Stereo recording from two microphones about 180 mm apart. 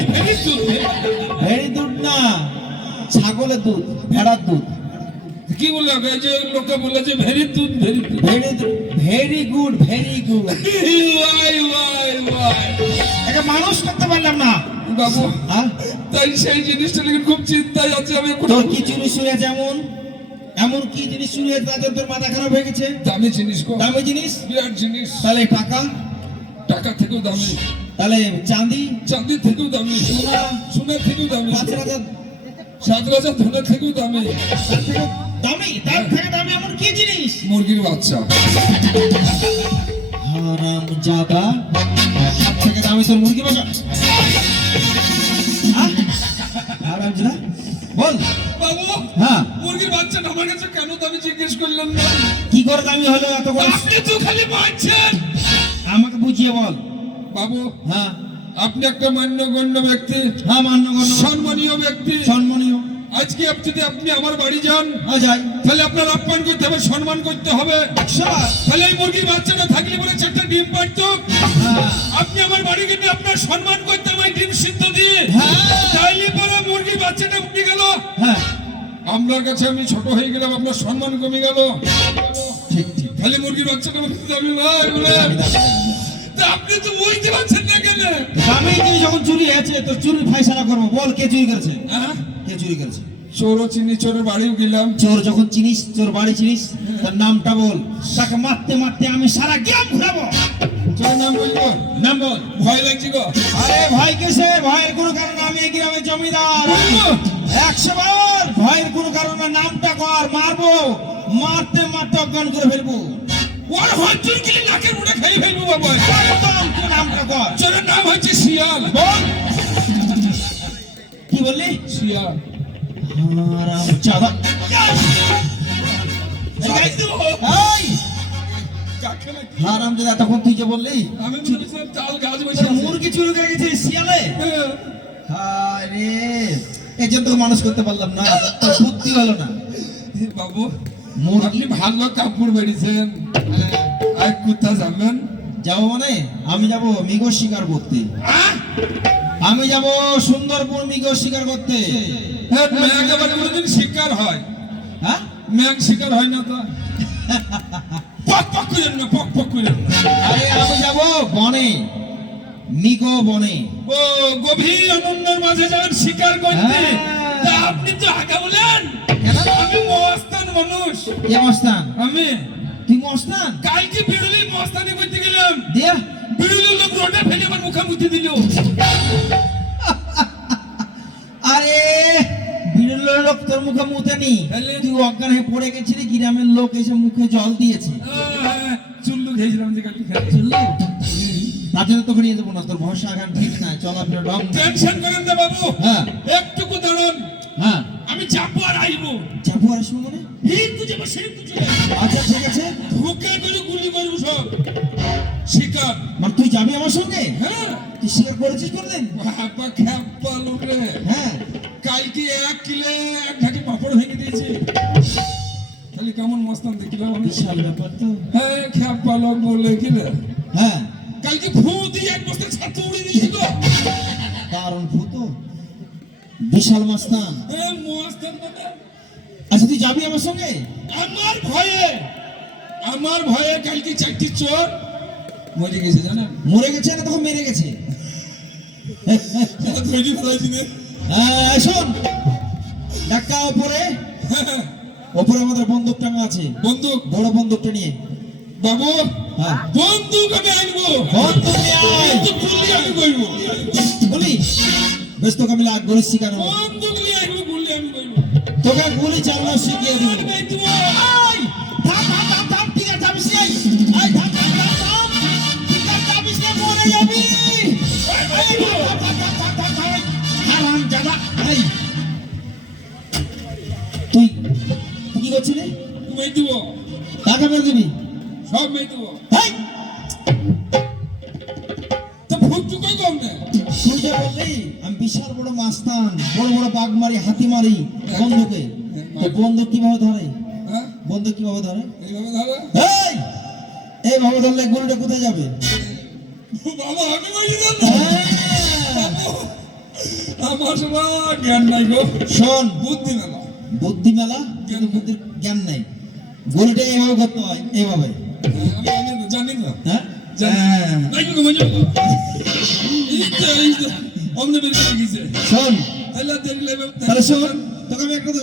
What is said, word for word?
ভেড়ি দুধ না, ছাগলের দুধ, ভেড়ার দুধ। কি বলে লোকে বলেছে ভেরি দুধ, very very very good, very good. এটা মানুষ করতে পারলাম না বাবু। তাই সেই জিনিসটা নিয়ে খুব চিন্তায় আছে আমি। তোর কি জিনিস শুনে যেমন এমন কি জিনিস শুনে তোর মাথা খারাপ হয়ে গেছে? দামি জিনিস, দামি জিনিস, বিরাট জিনিস। তাহলে টাকা, টাকা থেকেও দামি। তাহলে চাঁদি, চাঁদি থেকেও দামি। সোনা, সোনা থেকেও দামি। পাঁচ হাজার সাত হাজার ধনের থেকেও দামি। দামি, তার থেকে দামি এমন কি জিনিস? মুরগির বাচ্চা। হারাম জাদা, সব থেকে দামি তোর মুরগির বাচ্চা। হারাম জাদা বল বাবু। হ্যাঁ, মুরগির বাচ্চাটা আমার কাছে কেন দামি জিজ্ঞেস করলেন না? কি করে দামি হলো এত করে? আপনি তো খালি মারছেন। আমাকে বুঝিয়ে বল বাবু। হ্যাঁ, আপনি একটা মান্যগণ্য ব্যক্তি। হ্যাঁ, মান্যগণ্য, সম্মানীয় ব্যক্তি, সম্মানীয়। আজকে যদি আপনি আমার বাড়ি যান, তাহলে আপনার আপ্যায়ন করতে হবে, সম্মান করতে হবে। তাহলে এই মুরগির বাচ্চাটা থাকলে বলে চারটা ডিম পারত। আপনি আমার বাড়ি গেলে আপনার সম্মান করতে হবে ডিম সিদ্ধ দিয়ে। তাইলে পরে মুরগির বাচ্চাটা উঠে গেল। আপনার কাছে আমি ছোট হয়ে গেলাম, আপনার সম্মান কমে গেল। ঠিক ঠিক। তাহলে মুরগির বাচ্চাটা আমি নয় বলে আপনি তো বুঝতে পারছেন না কেন? আমি কি যখন চুরি আছে তো চুরি ফাইসালা করবো। বল কে চুরি করেছে? হ্যাঁ, কে চুরি করেছে? চোর চিনি, চোরের বাড়িও গেলাম। চোর যখন চিনিস, চোর বাড়ি চিনিস, তার নামটা বল। তাকে মারতে মারতে আমি সারা গ্রাম ঘুরাবো। চোরের নাম বলবো? নাম বল। ভয় লাগছে গো। আরে ভয় কিসে? ভয়ের কোনো কারণ? আমি এই গ্রামের জমিদার। একশো বার ভয়ের কোনো কারণ না। নামটা কর, মারবো। মারতে মারতে অজ্ঞান করে ফেলবো। ওর হজুর কি নাকের মুড়ে খাই ফেলবো বাবা। নামটা কর। চোরের নাম হচ্ছে শিয়াল। বল। কি বললি? শিয়াল। হারাম জাদা। হারাম জাদা, তখন তুই যে বললি আমি চাল গাছ বসে মুরগি চুরি করে গেছে শিয়ালে। আরে এই জন্য তো মানুষ করতে পারলাম না, বুদ্ধি হলো না বাবু। আপনি ভালো কাপড় বেরিয়েছেন, আর কোথায় যাবেন? যাবো মানে আমি যাবো মৃগ শিকার করতে। আমি যাব সুন্দরবন মৃগ শিকার করতে। মেঘ আবার কোনদিন শিকার হয়? হ্যাঁ, মেঘ শিকার হয় না তো। পক পক করেন না, পক পক করেন। আরে আমি যাব বনে। নিগো বনে ও গভীর অরণ্যের মাঝে যান শিকার করতে তা আপনি তো আগে বলেন কেন আমি মস্তান মানুষ কে মস্তান আমি কি মস্তান কালকে বিড়ুলি মস্তানি করতে গেলাম দিয়া বিড়ুলি লোক রোডে ফেলে আমার মুখে মুতে দিল আরে বিড়ুলি লোক তোর মুখে মুতেনি তুই অজ্ঞান হয়ে পড়ে গেছিলি গ্রামের লোক এসে মুখে জল দিয়েছে চুল্লু খেয়েছিলাম যে কালকে চুল্লু তাহলে তো নিয়ে যাবো না তোর ভরসা গান ঠিক না চল আপনার রং টেনশন করেন না বাবু হ্যাঁ একটুকু দাঁড়ান হ্যাঁ আমি যাবো আর আইবো যাবো আর আসবো মানে এই তুই যাবো সেই তুই আচ্ছা ঠিক আছে ঢুকে করে গুলি করব সব শিকার মানে তুই যাবি আমার সঙ্গে হ্যাঁ তুই শিকার করেছিস কোনদিন বাবা খেপা লোক রে হ্যাঁ কালকে এক কিলো এক ঢাকি পাপড় ভেঙে দিয়েছে তাহলে কেমন মস্তান দেখলাম আমি বিশাল ব্যাপার তো হ্যাঁ খেপা লোক বলে কি রে হ্যাঁ কালকে ফু দিয়ে এক বস্তা ছাতু উড়িয়ে দিয়েছিল কারণ ফু তো বিশাল মস্তান এ মস্তান মানে আচ্ছা তুই যাবি আমার সঙ্গে আমার ভয়ে আমার ভয়ে কালকে চারটি চোর মরে গেছে জানেন মরে গেছে না তখন মেরে গেছে ধৈর্য ফলাইছি না হ্যাঁ শোন ঢাকা উপরে উপরে আমাদের বন্দুক টাঙা আছে বন্দুক বড় বন্দুকটা নিয়ে বাবু হ্যাঁ বন্দুক আমি আনবো বন্দুক নিয়ে আয় তো গুলি আমি কইবো গুলি বেশ তোকে আমি লাগ গুলি শিখানো বন্দুক নিয়ে আইবো গুলি আমি কইবো তোকে গুলি চালানো শিখিয়ে দিব আই থাম থাম থাম থাম ঠিক আছে আমি শিখাই আই থাম থাম থাম থাম ঠিক আছে আমি শিখে মরে যাবি আই থাম থাম থাম থাম থাম হারাম জাদা আই তুই কি করছিস তুমি দিব টাকা মেরে দিবি সব মেয়ে দেবো হেই তো ফুটু কই কম না তুই যে বললি আমি বিশাল বড় মাস্তান বড় বড় বাঘ মারি হাতি মারি বন্দুকে তো বন্দুক কিভাবে ধরে হ্যাঁ বন্দুক কিভাবে ধরে এইভাবে ধরে হেই এইভাবে ধরলে গুলিটা কোথায় যাবে বাবা আমি বলি না আমার সব জ্ঞান নাই গো শোন বুদ্ধি মেলা বুদ্ধি মেলা জ্ঞান বুদ্ধির জ্ঞান নাই গুলিটা এইভাবে করতে হয় এইভাবে আমি জানি না হ্যাঁ জানি না মজা এই তো অমনে বের করে গেছে শোন তাহলে তাহলে শোন তোকে আমি একটা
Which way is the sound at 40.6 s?
35° right (ahead or behind).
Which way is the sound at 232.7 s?
40° right (ahead or behind).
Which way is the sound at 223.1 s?
45° right (ahead or behind).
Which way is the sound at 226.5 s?
40° right (ahead or behind).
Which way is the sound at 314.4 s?
40° right (ahead or behind).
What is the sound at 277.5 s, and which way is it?
A man's voice, 35° right (ahead or behind).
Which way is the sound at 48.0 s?
40° right (ahead or behind).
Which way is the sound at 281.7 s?
40° right (ahead or behind).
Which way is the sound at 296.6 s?
40° right (ahead or behind).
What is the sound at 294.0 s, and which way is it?
A man's voice, 40° right (ahead or behind).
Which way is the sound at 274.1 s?
40° right (ahead or behind).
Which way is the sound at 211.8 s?
45° right (ahead or behind).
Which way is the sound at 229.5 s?
40° right (ahead or behind).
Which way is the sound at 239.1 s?
40° right (ahead or behind).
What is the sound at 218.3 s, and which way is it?
A man's voice, 40° right (ahead or behind).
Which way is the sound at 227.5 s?
40° right (ahead or behind).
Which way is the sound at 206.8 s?
40° right (ahead or behind).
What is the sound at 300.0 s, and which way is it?
A man's voice, 40° right (ahead or behind).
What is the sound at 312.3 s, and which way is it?
Music, 40° right (ahead or behind).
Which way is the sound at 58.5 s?
40° right (ahead or behind).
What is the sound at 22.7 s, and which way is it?
A man's voice, 35° right (ahead or behind).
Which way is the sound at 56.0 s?
40° right (ahead or behind).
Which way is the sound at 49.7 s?
40° right (ahead or behind).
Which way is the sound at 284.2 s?
40° right (ahead or behind).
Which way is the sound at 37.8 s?
35° right (ahead or behind).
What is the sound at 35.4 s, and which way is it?
A man's voice, 35° right (ahead or behind).